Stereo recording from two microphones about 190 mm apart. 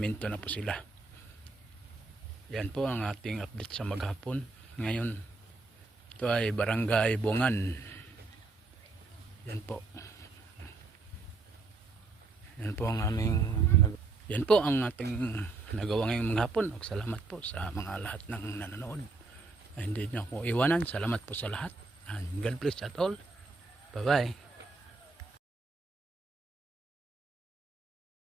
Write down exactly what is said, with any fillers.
minto na po sila. Yan po ang ating update sa maghapon. Ngayon ito ay Barangay Buangan. Yan po. Yan po ang aming yan po ang ating nagawa ngayong maghapon. Salamat po sa mga lahat ng nanonood. Hindi niyo ako iwanan. Salamat po sa lahat. And God bless at all. Bye bye.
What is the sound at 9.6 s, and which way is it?
Speech, 10° left (ahead or behind).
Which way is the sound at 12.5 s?
10° left (ahead or behind).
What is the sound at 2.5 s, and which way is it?
Speech, centre (ahead or behind).